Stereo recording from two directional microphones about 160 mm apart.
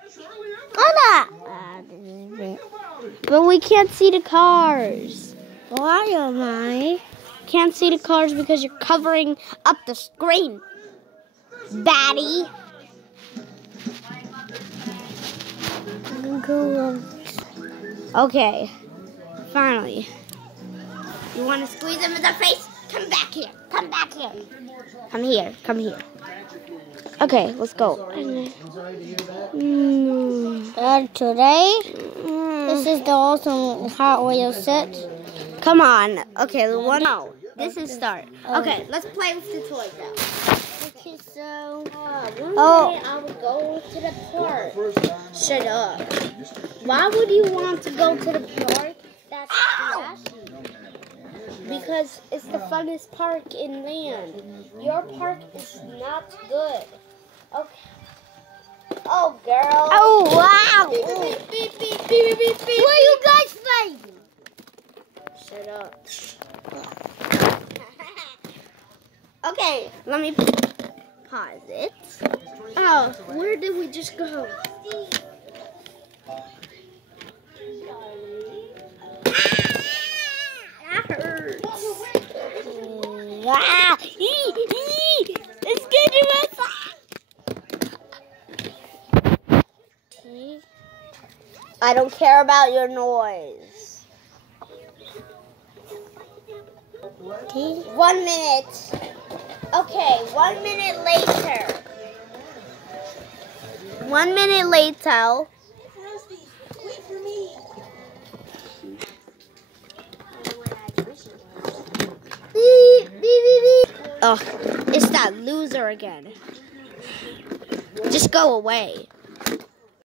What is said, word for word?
Oh, no. But we can't see the cars. Why am I? Can't see the cars because you're covering up the screen, baddie. Okay, finally. You want to squeeze him in the face? Come back here. Come back here. Come here. Come here. Okay, let's go. Mm. Uh, today, mm. this is the awesome Hot Wheels set. Come on. Okay, one. No, this is start. Okay, let's play with the toys now. Okay, so uh, one oh. day I would go to the park. Shut up. Why would you want to go to the park? That's flashy. Because it's the funnest park in land. Your park is not good. Okay. Oh, girl. Oh, wow. Beep, beep, beep, beep, beep, beep, beep. What are you guys fighting? Shut up. Okay, let me pause it. Oh, where did we just go? That hurts. Ah, it's getting my side. I don't care about your noise. One minute. Okay, one minute later. One minute later. Wait for me. Oh, it's that loser again. Just go away.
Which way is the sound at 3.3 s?
10° right (ahead or behind).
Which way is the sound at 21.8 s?
55° right (ahead or behind).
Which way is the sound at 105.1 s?
20° left (ahead or behind).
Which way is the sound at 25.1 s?
10° left (ahead or behind).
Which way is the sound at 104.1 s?
5° left (ahead or behind).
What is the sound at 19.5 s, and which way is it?
Speech, 45° right (ahead or behind).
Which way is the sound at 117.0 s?
25° right (ahead or behind).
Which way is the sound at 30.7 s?
10° right (ahead or behind).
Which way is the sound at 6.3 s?
10° right (ahead or behind).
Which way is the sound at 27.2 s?
15° right (ahead or behind).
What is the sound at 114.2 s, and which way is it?
A woman's voice, 30° right (ahead or behind).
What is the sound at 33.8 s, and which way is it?
Speech, 10° right (ahead or behind).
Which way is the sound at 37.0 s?
15° right (ahead or behind).